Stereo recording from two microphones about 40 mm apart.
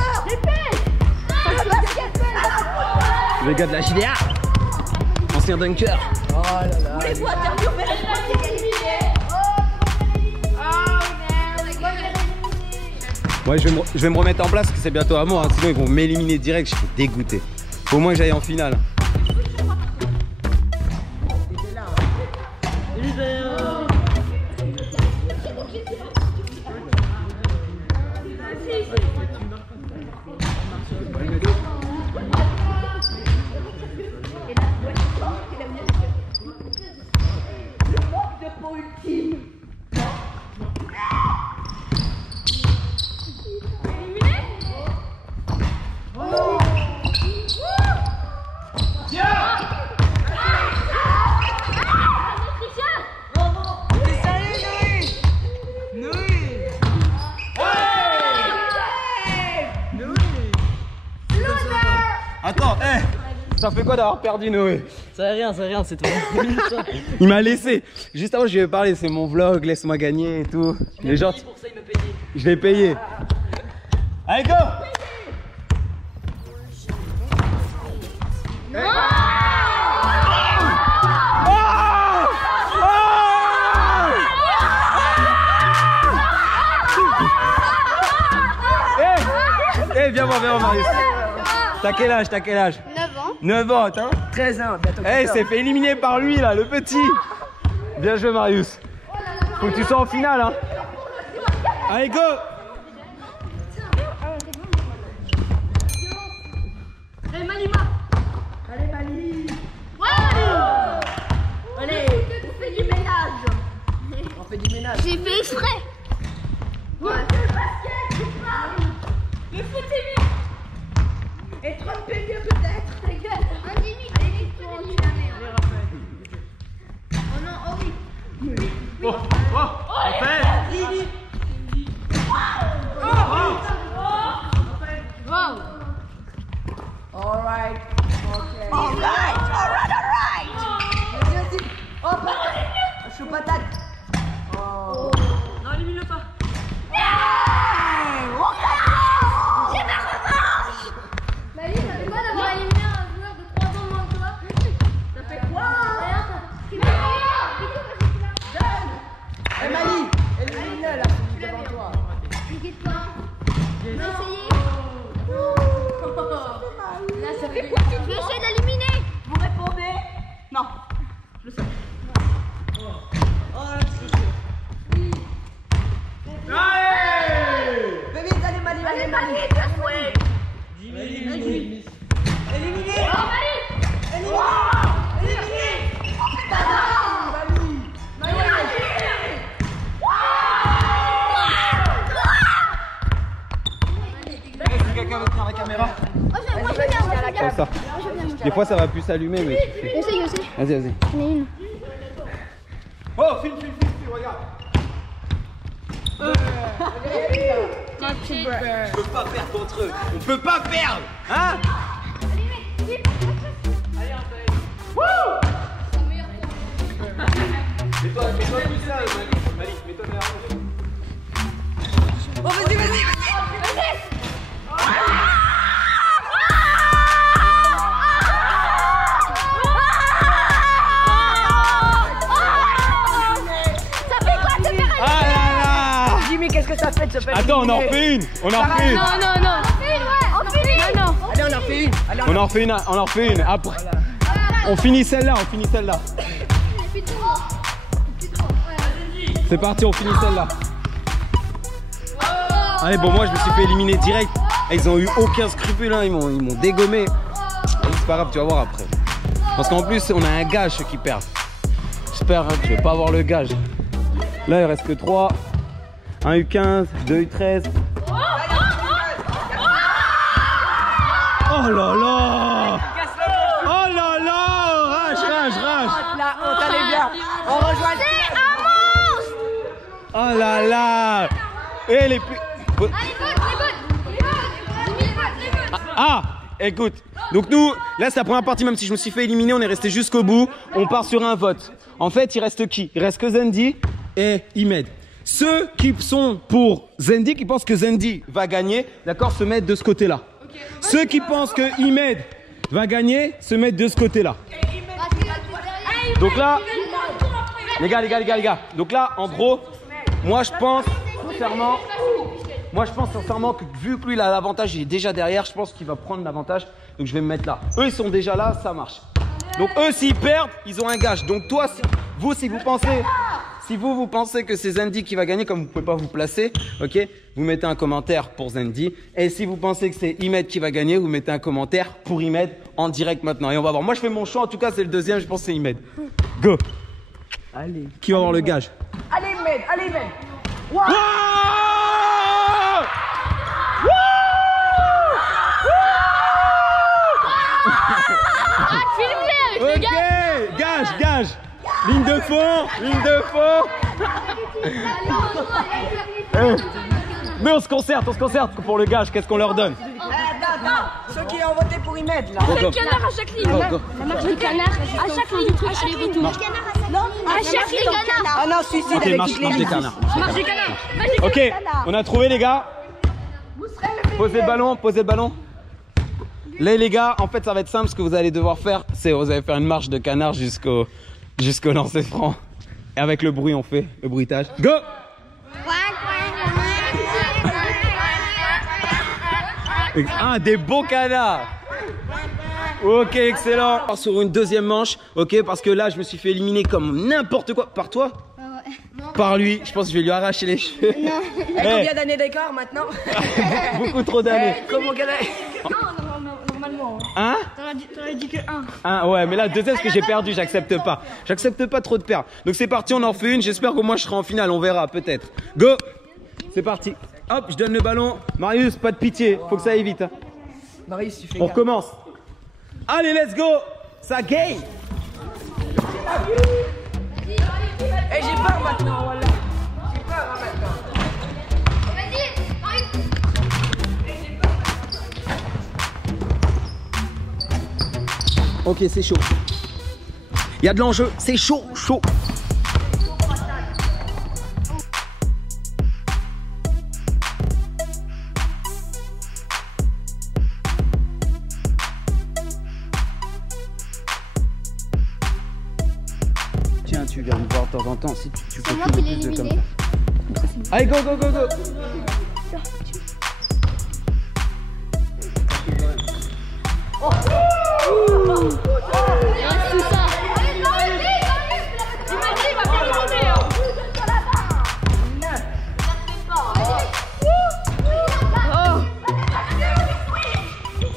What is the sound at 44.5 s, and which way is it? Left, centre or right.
Basketball bounce, centre.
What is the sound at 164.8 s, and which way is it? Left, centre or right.
Basketball bounce, left.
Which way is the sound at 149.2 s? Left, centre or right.
Left.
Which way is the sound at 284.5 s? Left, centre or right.
Centre.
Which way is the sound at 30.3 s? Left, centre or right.
Centre.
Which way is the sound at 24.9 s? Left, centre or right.
Centre.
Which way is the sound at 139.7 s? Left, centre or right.
Centre.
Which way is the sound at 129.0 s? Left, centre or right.
Left.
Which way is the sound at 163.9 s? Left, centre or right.
Left.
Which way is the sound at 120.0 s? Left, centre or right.
Centre.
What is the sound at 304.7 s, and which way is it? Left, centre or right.
Music, centre.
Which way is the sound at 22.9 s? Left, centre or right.
Centre.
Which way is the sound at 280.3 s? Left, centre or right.
Centre.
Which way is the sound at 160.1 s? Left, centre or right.
Left.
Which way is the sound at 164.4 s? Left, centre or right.
Centre.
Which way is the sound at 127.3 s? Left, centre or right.
Left.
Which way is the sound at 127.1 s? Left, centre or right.
Centre.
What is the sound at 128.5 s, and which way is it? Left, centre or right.
Speech, centre.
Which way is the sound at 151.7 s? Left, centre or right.
Left.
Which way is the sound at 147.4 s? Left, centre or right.
Left.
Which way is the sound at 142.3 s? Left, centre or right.
Left.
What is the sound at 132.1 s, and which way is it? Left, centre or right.
Thump, centre.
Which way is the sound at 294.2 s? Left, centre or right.
Left.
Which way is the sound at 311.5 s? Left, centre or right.
Left.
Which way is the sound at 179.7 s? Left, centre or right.
Left.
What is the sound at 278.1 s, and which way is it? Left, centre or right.
Music, centre.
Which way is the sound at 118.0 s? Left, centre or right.
Centre.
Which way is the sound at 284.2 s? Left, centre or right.
Left.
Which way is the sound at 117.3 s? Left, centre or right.
Left.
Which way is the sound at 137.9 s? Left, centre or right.
Centre.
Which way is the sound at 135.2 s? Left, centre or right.
Left.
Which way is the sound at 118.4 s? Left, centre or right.
Left.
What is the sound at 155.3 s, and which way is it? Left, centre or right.
Basketball bounce, left.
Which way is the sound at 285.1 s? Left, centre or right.
Centre.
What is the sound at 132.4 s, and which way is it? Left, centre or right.
Basketball bounce, centre.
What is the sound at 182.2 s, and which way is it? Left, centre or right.
Music, centre.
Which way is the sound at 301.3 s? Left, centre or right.
Left.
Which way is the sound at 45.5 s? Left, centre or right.
Centre.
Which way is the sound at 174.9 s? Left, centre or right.
Centre.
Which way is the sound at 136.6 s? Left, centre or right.
Centre.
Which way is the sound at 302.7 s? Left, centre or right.
Left.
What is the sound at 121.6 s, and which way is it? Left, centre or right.
Speech, left.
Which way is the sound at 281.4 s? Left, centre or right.
Left.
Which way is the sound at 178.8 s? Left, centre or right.
Left.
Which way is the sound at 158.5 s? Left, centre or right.
Left.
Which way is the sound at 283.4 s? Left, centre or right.
Left.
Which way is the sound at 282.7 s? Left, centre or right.
Centre.